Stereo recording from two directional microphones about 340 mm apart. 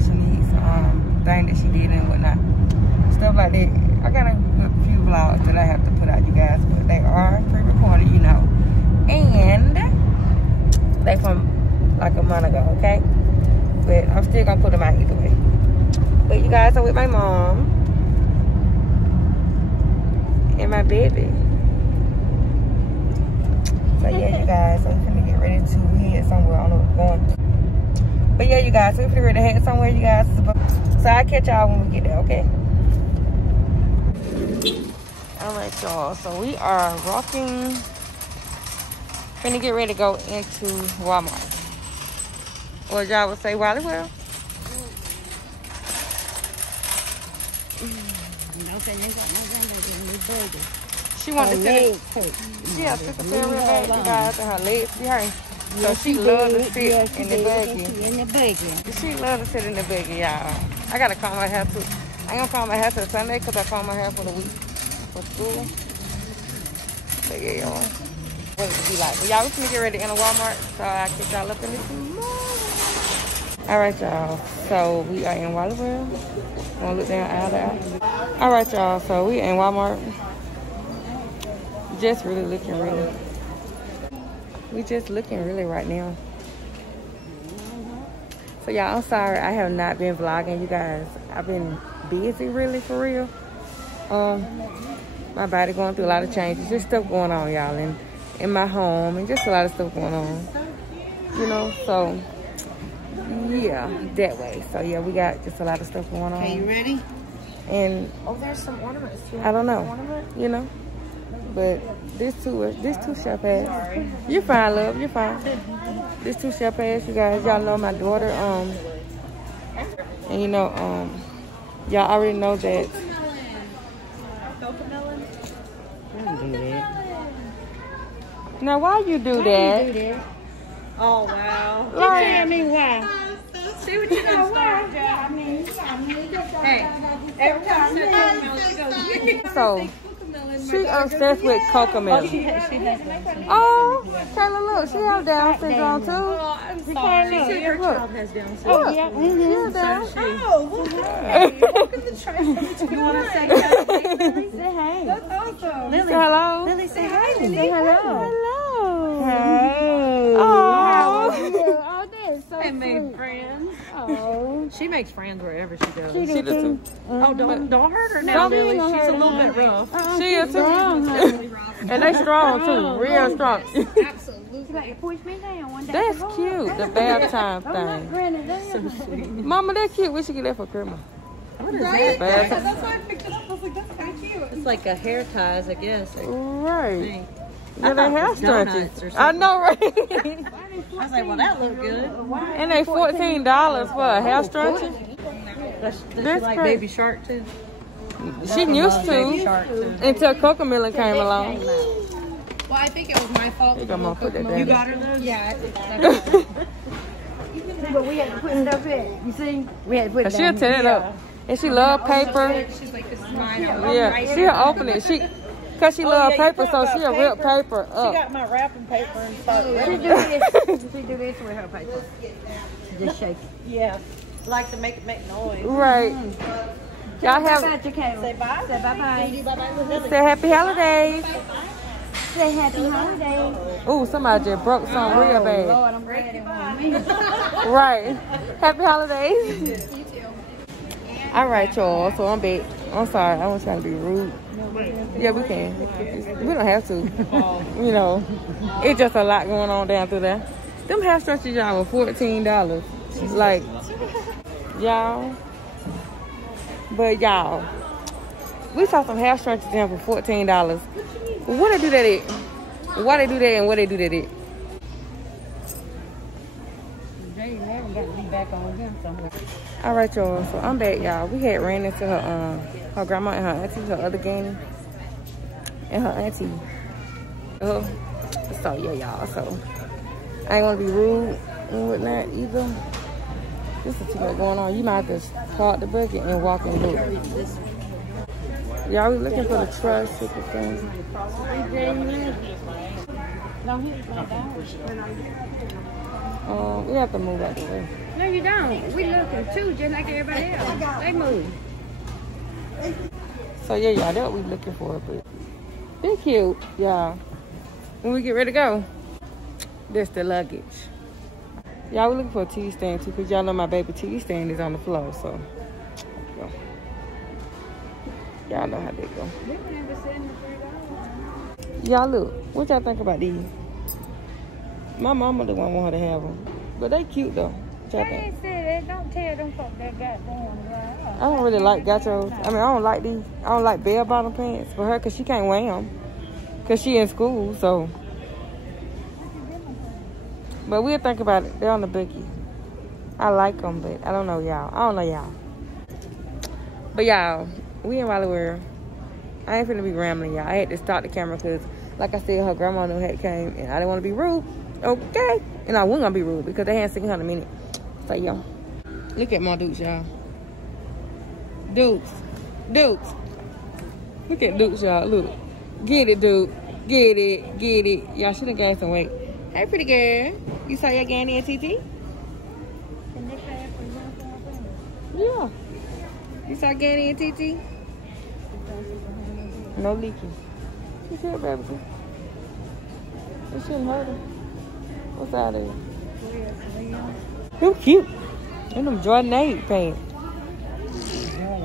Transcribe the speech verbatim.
needs, um, thing that she did and whatnot. Stuff like that. I got a good few vlogs that I have to put out, you guys, but they are pre-recorded, you know. And they from like a month ago, okay? But I'm still gonna put them out either way. But you guys, I'm with my mom and my baby. So yeah, you guys, I'm gonna get ready to head somewhere. I don't know where we're going. But yeah, you guys, we're gonna ready to head somewhere, you guys. So I'll catch y'all when we get there, okay? All right, y'all. So we are walking. Gonna get ready to go into Walmart. Or y'all would say Wally World. She wanted to sit. She had took a real bag, you guys, and her legs behind. So yeah, she, she loved to sit yeah, in, the buggy. in the buggy. She loved to sit in the buggy, y'all. I gotta comb my hair too. I ain't gonna comb my hair till Sunday because I comb my hair for the week for school. But yeah, y'all. What it be like? Well, y'all, we can get ready in a Walmart, so I'll catch y'all up in this tomorrow. All right, y'all. So we are in Wally World. Wanna look down aisle to aisle. All right, y'all. So we in Walmart. Just really looking really. We just looking really right now. So y'all, I'm sorry I have not been vlogging, you guys. I've been busy really for real. Um, my body going through a lot of changes. Just stuff going on, y'all, and in my home, and just a lot of stuff going on. You know, so yeah, that way. So yeah, we got just a lot of stuff going on. Are you ready? And oh, there's some ornaments. Yeah. I don't know. Ornament? You know. But this two, this two shall pass. You're fine, love. You're fine. This two shall pass, you guys. Y'all know my daughter. Um, and you know, um, y'all already know that. Now, why you do that? You do that? Oh wow! Like, tell me why. See what you gonna start, I mean, hey, every time she goes, she goes. So. She obsessed with Cocomelon. Oh, she has, she has Down Oh, Kayla, look, she has Down syndrome too. Oh, I'm sorry. She said her child has Down syndrome. Oh, yeah. Mm-hmm. Down. Oh, hey. Welcome to Trash. You want to say hi? Lily, say hi. That's awesome. Lily, say hello. Lily, say hi. Lily, say hello. Hello. Hey. Oh, how are you? Oh, that's so sweet. Made friends. Oh. She makes friends wherever she goes. She, she does too. Uh-huh. Oh, don't, don't hurt her now, Lily. She's a little bit rough. Uh-uh. She is too. And they strong too. Real strong. Absolutely. Push me down one day. That's cute. The bath time thing. So sweet. Mama, that's cute. We should get that for Christmas. What is right? that? Yeah, that's why I picked it up. I was like, that's kind of cute. It's like a hair ties, I guess. Right. Yeah, they have stretches. I know, right? I was like, well, that looked good. And they fourteen dollars for a hair stretcher. Does she like Baby Shark too? She used to until Cocomelon came along. Well, I think it was my fault. You got her those? Yeah, I did. But we had to put it up in. You see? We had to put it She'll tear it up. And she love paper. She's like, this is mine. Yeah, she'll open it. She, Cause she oh, love yeah, paper, so she'll rip paper up. She got my wrapping paper and stuff. She do this. She do this with her paper. She just shake it. Yeah, like to make it make noise. Right. Mm-hmm. Y'all have say bye. Say bye bye. Say happy holidays. Say happy holidays. Ooh, somebody just broke something oh, real bad. Lord, I'm ready. Right. Happy holidays. You too. All right, y'all. So I'm back. I'm sorry. I wasn't trying to be rude. Yeah, we can. We don't have to. You know, it's just a lot going on down through there. Them hair stretches, y'all, were fourteen dollars. Like, y'all. But, y'all, we saw some hair stretches down for fourteen dollars. What they do that at? Why they do that and what they do that at? They haven't got to be back on them somewhere. All right, y'all. So I'm back, y'all. We had ran into her, um, her grandma and her auntie, her other game, and her auntie. Uh, so yeah, y'all. So I ain't gonna be rude and whatnot either. This is too much going on. You might have to park the bucket and walk and do it. Y'all, we looking for the tricycle thing. Um, we have to move out the way. No, you don't. We looking too, just like everybody else. They move. So yeah, y'all, that's what we looking for. But they're cute, y'all. When we get ready to go, that's the luggage. Y'all, we looking for a T V stand too, because y'all know my baby T V stand is on the floor. So y'all know how they go. Y'all look, what y'all think about these? My mama the one want her to have them, but they cute though. What y'all think? They don't tell them folks that goddamn right. I don't really like gachos. I mean, I don't like these. I don't like bell bottom pants for her because she can't wear them because she in school. So, but we'll think about it. They're on the bookie. I like them, but I don't know y'all. I don't know y'all. But y'all, we in Raleigh World. I ain't finna be rambling, y'all. I had to stop the camera because, like I said, her grandma knew had came, and I didn't want to be rude. Okay, and I wasn't gonna be rude because they hadn't seen her in a minute. So yo, look at my Dukes, y'all. Dukes, Dukes. Look at Dukes, y'all. Look, get it, Duke. Get it, get it. Y'all should have gained some weight. Hey, pretty girl. You saw your gain in T T? Yeah. You saw Ganny and T T? No leaking. She's here, baby. It shouldn't hurt her. What's out of it? Them cute. And them Jordan eight pants.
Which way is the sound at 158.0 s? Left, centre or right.
Centre.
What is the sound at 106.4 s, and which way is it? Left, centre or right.
Speech, left.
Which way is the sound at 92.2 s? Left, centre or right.
Centre.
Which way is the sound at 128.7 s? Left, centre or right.
Centre.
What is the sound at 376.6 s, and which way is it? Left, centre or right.
Speech, left.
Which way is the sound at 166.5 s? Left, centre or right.
Centre.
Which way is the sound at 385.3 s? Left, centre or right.
Centre.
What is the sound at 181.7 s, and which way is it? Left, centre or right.
Speech, right.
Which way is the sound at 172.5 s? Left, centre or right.
Centre.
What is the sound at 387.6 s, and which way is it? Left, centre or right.
Speech, centre.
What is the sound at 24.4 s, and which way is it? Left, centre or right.
Vehicle, centre.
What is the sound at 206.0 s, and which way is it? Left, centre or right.
Speech, centre.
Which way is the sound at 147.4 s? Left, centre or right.
Right.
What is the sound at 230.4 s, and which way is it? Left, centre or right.
A woman's voice, centre.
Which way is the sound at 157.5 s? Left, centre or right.
Centre.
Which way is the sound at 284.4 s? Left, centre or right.
Centre.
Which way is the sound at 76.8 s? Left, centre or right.
Centre.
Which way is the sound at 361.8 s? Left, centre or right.
Centre.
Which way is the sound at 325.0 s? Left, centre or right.
Right.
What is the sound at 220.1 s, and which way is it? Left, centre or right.
A woman's voice, centre.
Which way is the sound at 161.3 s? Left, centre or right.
Centre.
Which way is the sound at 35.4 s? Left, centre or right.
Centre.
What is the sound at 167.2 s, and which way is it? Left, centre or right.
Speech, right.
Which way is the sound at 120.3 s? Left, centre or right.
Centre.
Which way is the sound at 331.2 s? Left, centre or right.
Centre.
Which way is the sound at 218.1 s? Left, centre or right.
Right.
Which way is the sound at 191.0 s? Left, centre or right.
Right.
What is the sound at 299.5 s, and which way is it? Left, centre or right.
Speech, right.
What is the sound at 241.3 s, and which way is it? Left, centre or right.
A woman's voice, centre.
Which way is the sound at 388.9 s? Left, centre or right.
Centre.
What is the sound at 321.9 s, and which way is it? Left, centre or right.
Speech, centre.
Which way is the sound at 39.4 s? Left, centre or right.
Centre.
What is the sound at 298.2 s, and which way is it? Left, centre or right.
Speech, right.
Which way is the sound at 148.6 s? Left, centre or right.
Centre.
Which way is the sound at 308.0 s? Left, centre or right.
Centre.